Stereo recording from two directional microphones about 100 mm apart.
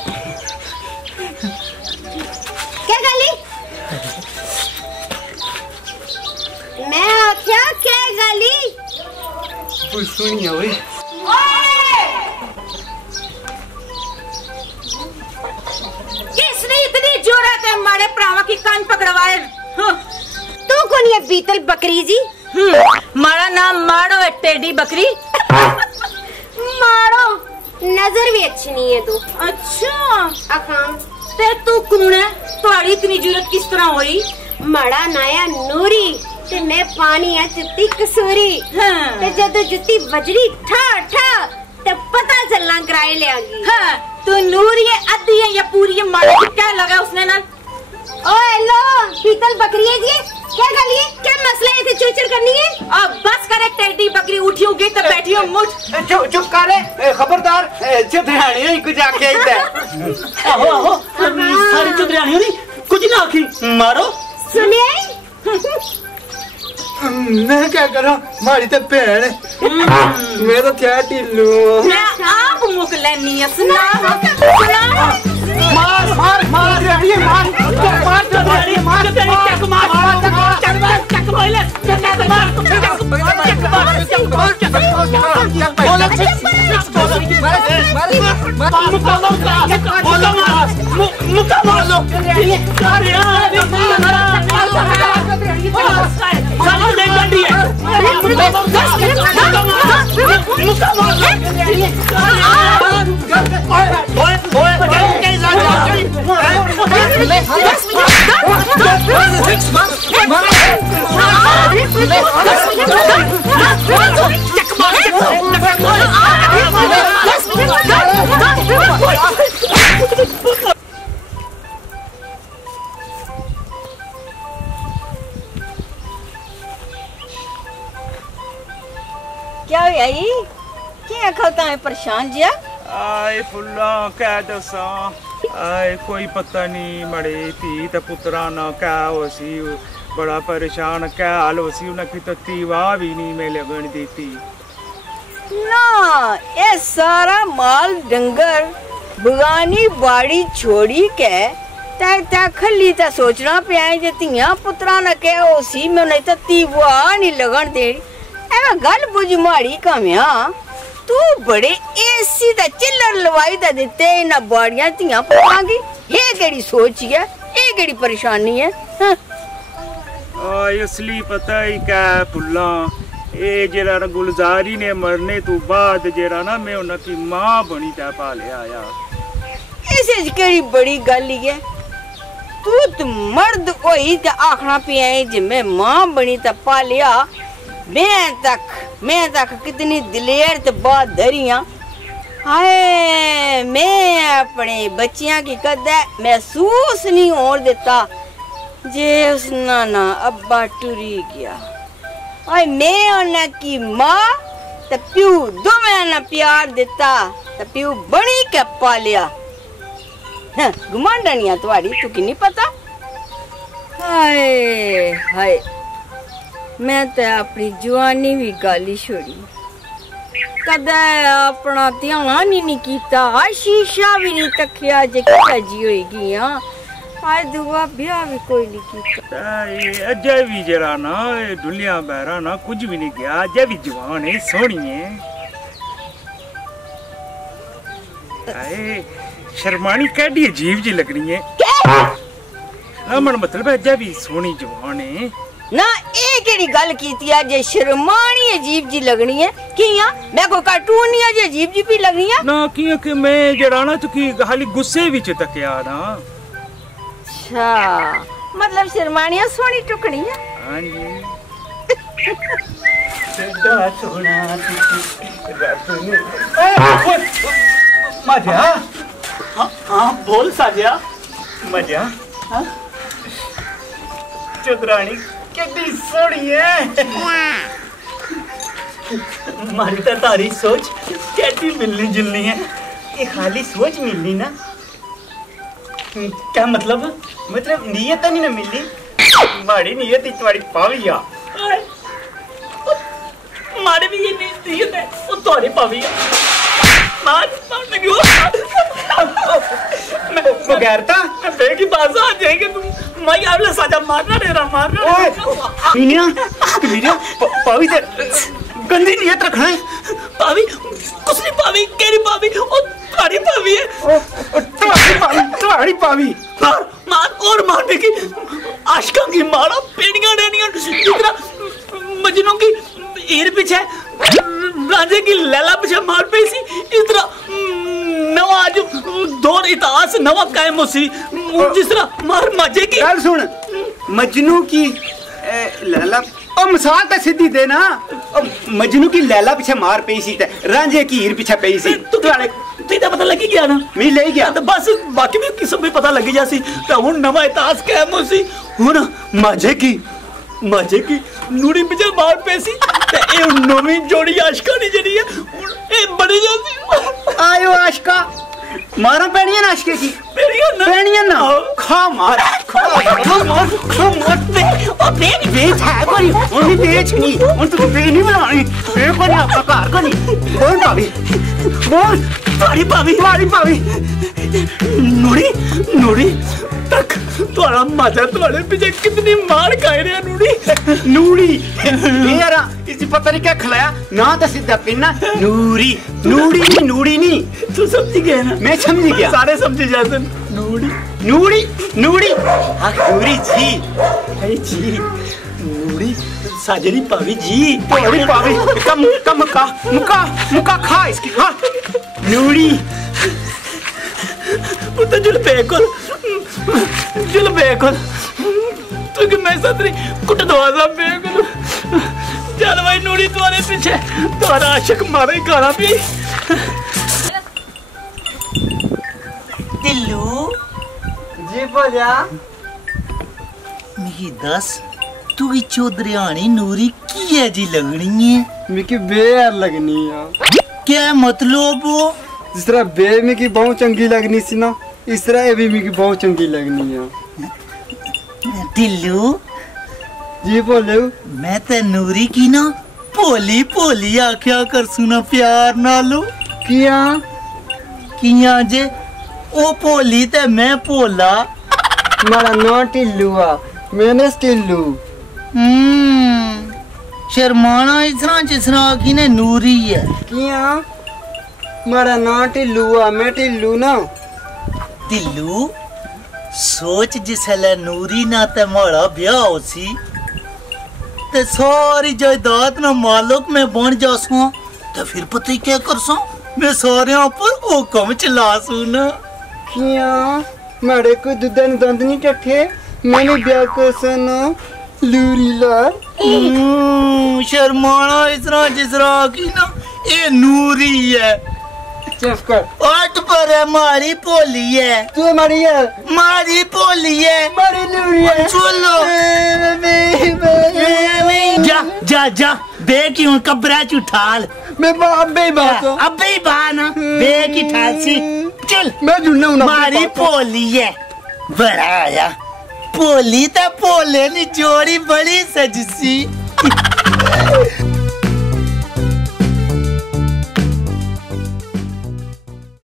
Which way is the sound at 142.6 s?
5° right (ahead or behind).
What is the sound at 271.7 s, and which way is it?
Speech, 10° left (ahead or behind).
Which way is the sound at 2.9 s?
20° left (ahead or behind).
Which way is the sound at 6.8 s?
20° left (ahead or behind).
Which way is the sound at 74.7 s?
15° left (ahead or behind).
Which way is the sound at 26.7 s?
15° left (ahead or behind).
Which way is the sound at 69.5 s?
15° left (ahead or behind).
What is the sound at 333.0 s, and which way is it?
Speech, 5° left (ahead or behind).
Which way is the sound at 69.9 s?
Centre (ahead or behind).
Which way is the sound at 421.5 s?
5° right (ahead or behind).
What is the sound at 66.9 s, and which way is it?
Music, 5° left (ahead or behind).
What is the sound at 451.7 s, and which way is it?
Fowl, centre (ahead or behind).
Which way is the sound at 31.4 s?
5° left (ahead or behind).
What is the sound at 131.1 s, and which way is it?
Speech, 5° left (ahead or behind).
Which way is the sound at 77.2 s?
Centre (ahead or behind).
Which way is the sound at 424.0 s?
5° left (ahead or behind).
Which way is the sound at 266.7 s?
Centre (ahead or behind).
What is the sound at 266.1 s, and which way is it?
Speech, 10° left (ahead or behind).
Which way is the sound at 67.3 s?
5° left (ahead or behind).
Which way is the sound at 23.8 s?
5° right (ahead or behind).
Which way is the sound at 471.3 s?
5° left (ahead or behind).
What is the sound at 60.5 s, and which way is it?
Speech, 5° right (ahead or behind).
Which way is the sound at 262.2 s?
Centre (ahead or behind).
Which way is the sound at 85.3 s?
5° left (ahead or behind).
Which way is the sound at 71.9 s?
10° left (ahead or behind).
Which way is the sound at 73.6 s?
15° left (ahead or behind).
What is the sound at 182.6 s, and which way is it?
Speech, 5° left (ahead or behind).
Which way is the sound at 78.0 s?
Centre (ahead or behind).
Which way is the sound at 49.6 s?
15° left (ahead or behind).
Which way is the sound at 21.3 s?
10° left (ahead or behind).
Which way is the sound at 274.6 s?
10° left (ahead or behind).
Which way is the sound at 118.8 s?
5° right (ahead or behind).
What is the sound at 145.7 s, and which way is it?
Speech, 10° left (ahead or behind).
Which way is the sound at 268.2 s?
10° left (ahead or behind).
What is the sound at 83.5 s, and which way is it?
Music, 10° right (ahead or behind).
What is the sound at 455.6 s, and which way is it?
Music, 10° left (ahead or behind).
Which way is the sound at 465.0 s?
Centre (ahead or behind).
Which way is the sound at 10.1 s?
5° right (ahead or behind).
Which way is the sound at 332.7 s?
Centre (ahead or behind).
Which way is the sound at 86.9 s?
5° left (ahead or behind).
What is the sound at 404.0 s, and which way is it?
Speech, centre (ahead or behind).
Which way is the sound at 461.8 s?
Centre (ahead or behind).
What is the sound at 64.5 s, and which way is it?
Speech, 15° left (ahead or behind).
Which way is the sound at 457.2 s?
10° left (ahead or behind).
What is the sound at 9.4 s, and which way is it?
Music, 5° right (ahead or behind).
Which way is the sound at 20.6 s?
10° left (ahead or behind).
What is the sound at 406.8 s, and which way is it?
Music, 5° right (ahead or behind).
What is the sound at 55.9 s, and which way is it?
Speech, centre (ahead or behind).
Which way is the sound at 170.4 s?
Centre (ahead or behind).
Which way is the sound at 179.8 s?
5° left (ahead or behind).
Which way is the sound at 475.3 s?
Centre (ahead or behind).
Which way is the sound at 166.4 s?
10° left (ahead or behind).